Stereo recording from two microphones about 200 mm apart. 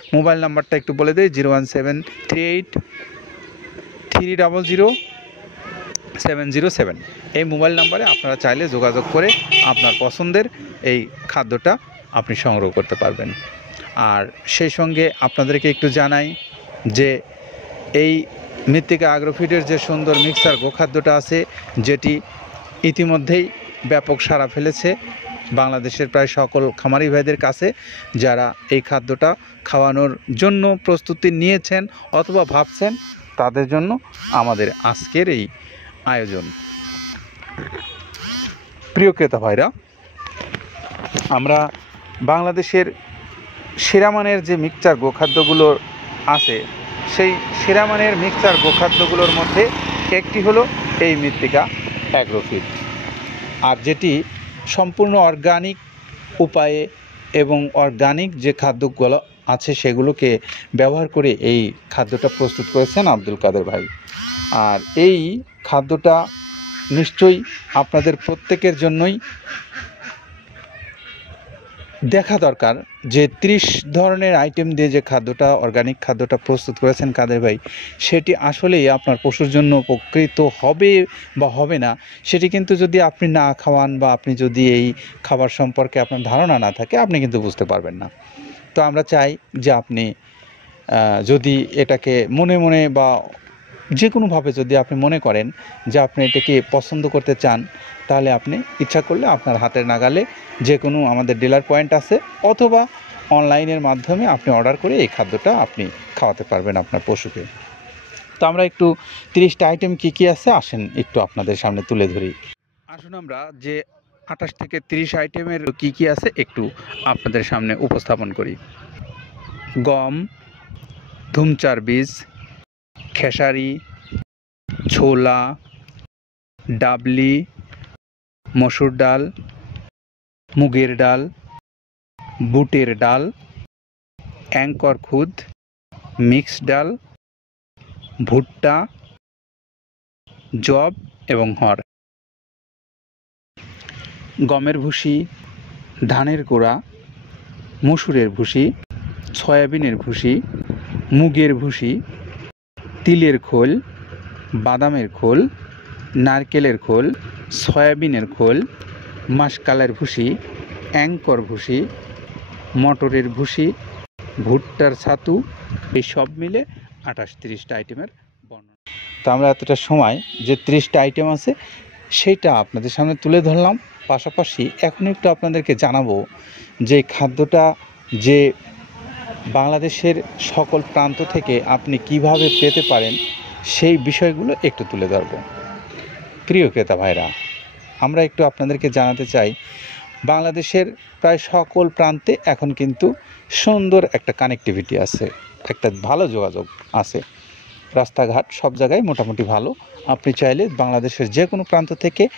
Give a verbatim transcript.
Mobile নাম্বারটা একটু বলে দিই, zero one seven three eight three double zero seven zero seven. এই মোবাইল নাম্বারে আপনারা চাইলে যোগাযোগ করে আপনার পছন্দের এই খাদ্যটা আপনি সংগ্রহ করতে পারবেন। আর সেই সঙ্গে আপনাদেরকে একটু জানাই যে এই মৃত্তিকা অ্যাগ্রোফিডের যে সুন্দর মিক্সার গোখাদ্যটা আছে, যেটি ইতিমধ্যেই ব্যাপক সাড়া ফেলেছে বাংলাদেশের প্রায় সকল খামারি ভাইদের কাছে, যারা এই খাদ্যটা খাওয়ানোর জন্য প্রস্তুতি নিয়েছেন অথবা ভাবছেন, তাদের জন্য আমাদের আজকের এই আয়োজন। প্রিয় ক্রেতা ভাইরা, আমরা বাংলাদেশের সেরামানের যে মিক্সচার গোখাদ্যগুলো আছে, সেই সেরামানের মিক্সচার গোখাদ্যগুলোর মধ্যে একটি হলো এই মৃত্তিকা অ্যাগ্রোফিড, আর যেটি সম্পূর্ণ অর্গানিক উপায়ে এবং অর্গানিক যে খাদ্যগুলো আছে সেগুলোকে ব্যবহার করে এই খাদ্যটা প্রস্তুত করেছেন আব্দুল কাদের ভাই। আর এই খাদ্যটা নিশ্চয়ই আপনাদের প্রত্যেকের জন্যই দেখা দরকার যে ত্রিশ ধরনের আইটেম দিয়ে যে খাদ্যটা অর্গানিক খাদ্যটা প্রস্তুত করেছেন কাদের ভাই, সেটি আসলেই আপনার পশুর জন্য উপকৃত হবে বা হবে না, সেটি কিন্তু যদি আপনি না খাওয়ান বা আপনি যদি এই খাবার সম্পর্কে আপনার ধারণা না থাকে, আপনি কিন্তু বুঝতে পারবেন না। তো আমরা চাই যে আপনি যদি এটাকে মনে মনে বা যে কোনোভাবে যদি আপনি মনে করেন যে আপনি এটাকে পছন্দ করতে চান, তাহলে আপনি ইচ্ছা করলে আপনার হাতের নাগালে যে কোনো আমাদের ডিলার পয়েন্ট আছে অথবা অনলাইনের মাধ্যমে আপনি অর্ডার করে এই খাদ্যটা আপনি খাওয়াতে পারবেন আপনার পশুকে। তো আমরা একটু তিরিশটা আইটেম কী কী আছে আসেন একটু আপনাদের সামনে তুলে ধরি। আসুন আমরা যে আঠাশ থেকে তিরিশ আইটেমের কী কী আছে একটু আপনাদের সামনে উপস্থাপন করি। গম, ধুমচার বীজ, খেসারি, ছোলা, ডাবলি, মসুর ডাল, মুগের ডাল, বুটের ডাল, অ্যাঙ্কর খুদ, মিক্স ডাল, ভুট্টা, জব এবং হর, গমের ভুসি, ধানের গোড়া, মসুরের ভুসি, সয়াবিনের ভুসি, মুগের ভুসি, তিলের খোল, বাদামের খোল, নারকেলের খোল, সয়াবিনের খোল, মাসকালের ভুসি, অ্যাঙ্কর ভুসি, মটরের ভুসি, ভুট্টার ছাতু, এই সব মিলে আঠাশ তিরিশটা আইটেমের বর্ণনা। তো আমরা এতটা সময় যে ত্রিশটা আইটেম আছে সেইটা আপনাদের সামনে তুলে ধরলাম। পাশাপাশি এখন একটু আপনাদেরকে জানাবো যে খাদ্যটা যে বাংলাদেশের সকল প্রান্ত থেকে আপনি কিভাবে পেতে পারেন সেই বিষয়গুলো একটু তুলে ধরব। প্রিয় ক্রেতা ভাইরা, আমরা একটু আপনাদেরকে জানাতে চাই, বাংলাদেশের প্রায় সকল প্রান্তে এখন কিন্তু সুন্দর একটা কানেক্টিভিটি আছে, একটা ভালো যোগাযোগ আছে, রাস্তাঘাট সব জায়গায় মোটামুটি ভালো। আপনি চাইলে বাংলাদেশের যে কোনো প্রান্ত থেকে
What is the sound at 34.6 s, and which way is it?
Speech, 70° left (ahead or behind).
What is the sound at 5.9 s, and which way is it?
Speech, 65° left (ahead or behind).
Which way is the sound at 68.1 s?
50° left (ahead or behind).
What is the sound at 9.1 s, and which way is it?
Speech, 90° left.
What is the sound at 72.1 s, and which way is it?
Speech, 55° left (ahead or behind).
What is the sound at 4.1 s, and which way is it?
Speech, 65° left (ahead or behind).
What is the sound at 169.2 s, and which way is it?
Speech, 30° left (ahead or behind).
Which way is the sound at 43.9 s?
5° left (ahead or behind).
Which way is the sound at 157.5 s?
75° left (ahead or behind).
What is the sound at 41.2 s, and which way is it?
Speech, 35° left (ahead or behind).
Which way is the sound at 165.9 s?
90° left.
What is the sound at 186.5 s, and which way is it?
Speech, 45° left (ahead or behind).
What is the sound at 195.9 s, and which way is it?
Speech, 35° left (ahead or behind).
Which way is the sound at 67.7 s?
35° left (ahead or behind).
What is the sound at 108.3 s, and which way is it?
Speech, 30° left (ahead or behind).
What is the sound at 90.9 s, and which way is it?
Speech, 50° left (ahead or behind).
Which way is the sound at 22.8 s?
65° left (ahead or behind).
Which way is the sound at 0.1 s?
70° left (ahead or behind).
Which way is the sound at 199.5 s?
50° left (ahead or behind).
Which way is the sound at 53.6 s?
40° left (ahead or behind).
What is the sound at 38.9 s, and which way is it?
Speech, 35° left (ahead or behind).